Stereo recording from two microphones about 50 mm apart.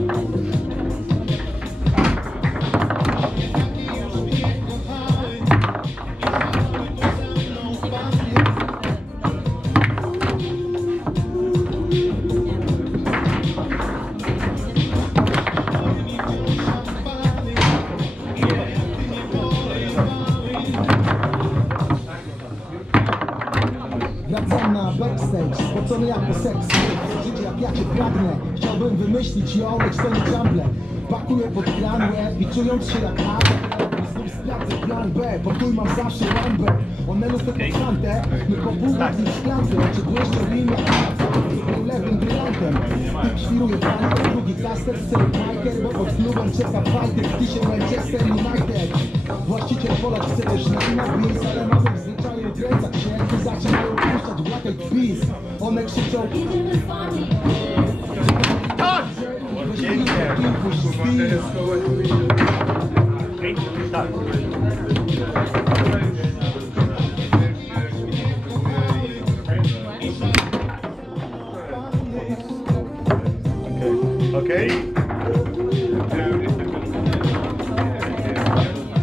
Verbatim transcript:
Backstage, spocony jak po seksie. Życie jak ja się pragnę. Chciałbym wymyślić ją, lecz to nie gamble. Pakuję pod kran łeb i czując się jak A i znów sprawdzę plan B. Pokój mam zawsze lambę. One lustę poczante, my po półkach i w szklance. Czy błyszczą linia był lewym brylantem. Typ świruje fajkę, drugi klaster, ser biker. Bo pod klubem czeka fajtek, ty się Manchester United. Właściciel pola chce też na bis, ale ma w zwyczaju kręcać się, gdy zaczynają puszczać black eyed peas. One krzyczą tak! Tak. Okay. Okay.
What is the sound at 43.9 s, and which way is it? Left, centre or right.
Speech, right.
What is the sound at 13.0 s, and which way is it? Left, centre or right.
Music, centre.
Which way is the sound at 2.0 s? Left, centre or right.
Centre.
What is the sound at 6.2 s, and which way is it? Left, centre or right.
Music, centre.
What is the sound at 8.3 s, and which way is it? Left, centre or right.
Music, right.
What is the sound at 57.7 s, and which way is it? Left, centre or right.
Music, right.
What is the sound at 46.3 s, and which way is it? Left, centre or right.
Speech, centre.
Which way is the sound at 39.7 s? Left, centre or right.
Centre.